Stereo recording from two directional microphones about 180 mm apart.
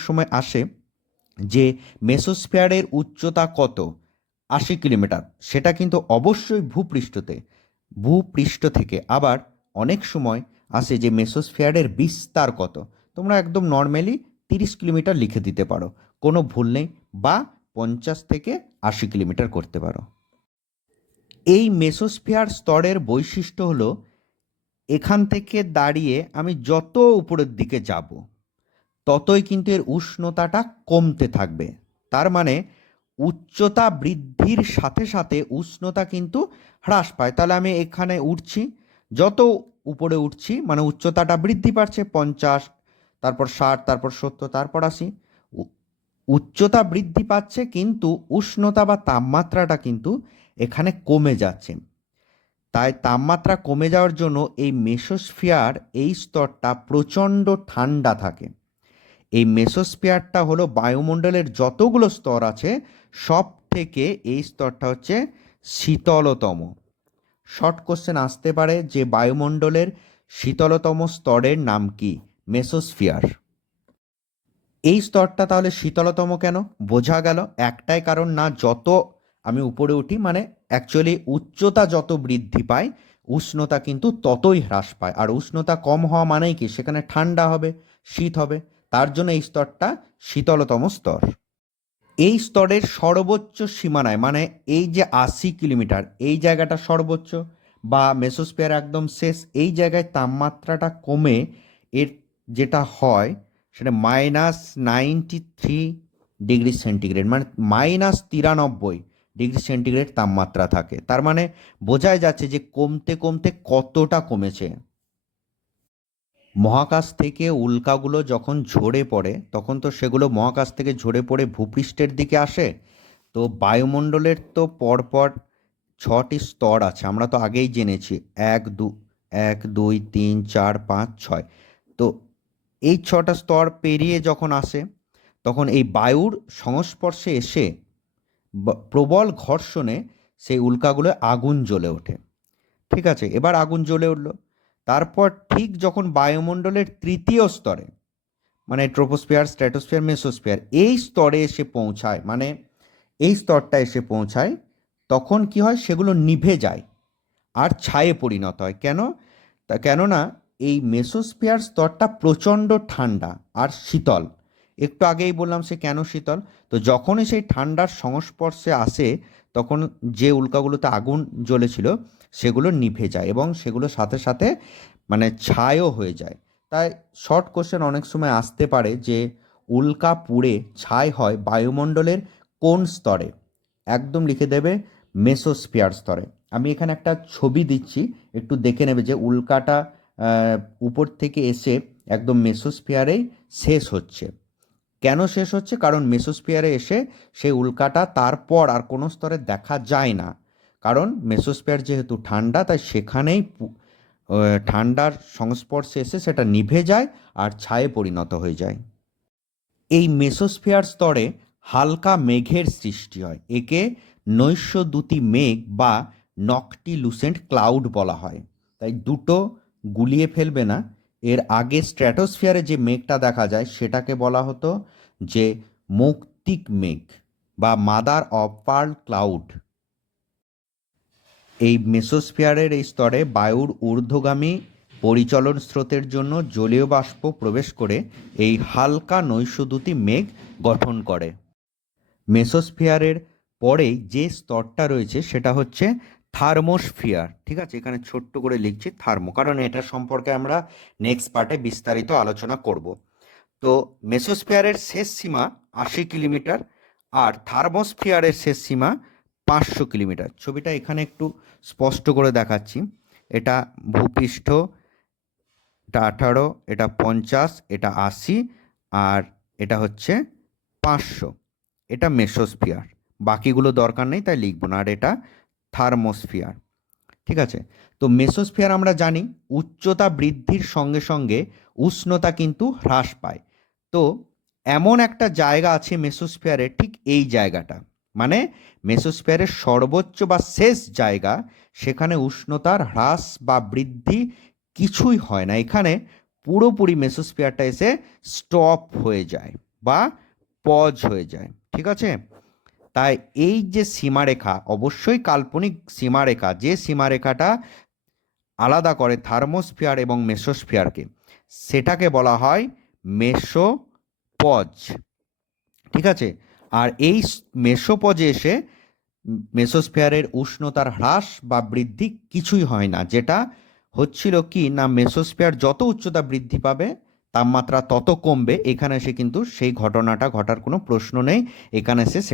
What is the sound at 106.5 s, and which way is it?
Speech, 30° left (ahead or behind).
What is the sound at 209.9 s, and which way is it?
Speech, 35° left (ahead or behind).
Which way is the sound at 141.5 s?
25° left (ahead or behind).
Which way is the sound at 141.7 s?
35° left (ahead or behind).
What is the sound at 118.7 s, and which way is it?
Speech, 40° left (ahead or behind).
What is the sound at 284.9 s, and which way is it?
Speech, 45° left (ahead or behind).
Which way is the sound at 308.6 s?
45° left (ahead or behind).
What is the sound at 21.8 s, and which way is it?
Speech, 35° left (ahead or behind).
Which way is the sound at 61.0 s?
20° left (ahead or behind).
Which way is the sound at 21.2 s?
40° left (ahead or behind).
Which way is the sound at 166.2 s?
35° left (ahead or behind).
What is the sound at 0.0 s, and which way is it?
Speech, 35° left (ahead or behind).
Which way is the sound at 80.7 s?
40° left (ahead or behind).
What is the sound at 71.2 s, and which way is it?
Speech, 35° left (ahead or behind).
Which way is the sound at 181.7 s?
15° left (ahead or behind).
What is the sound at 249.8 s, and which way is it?
Speech, 30° left (ahead or behind).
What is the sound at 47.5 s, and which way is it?
Speech, 35° left (ahead or behind).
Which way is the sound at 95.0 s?
35° left (ahead or behind).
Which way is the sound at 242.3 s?
25° left (ahead or behind).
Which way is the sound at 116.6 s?
30° left (ahead or behind).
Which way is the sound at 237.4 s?
35° left (ahead or behind).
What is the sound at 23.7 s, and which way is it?
A man's voice, 35° left (ahead or behind).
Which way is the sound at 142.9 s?
40° left (ahead or behind).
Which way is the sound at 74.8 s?
30° left (ahead or behind).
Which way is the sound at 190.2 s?
30° left (ahead or behind).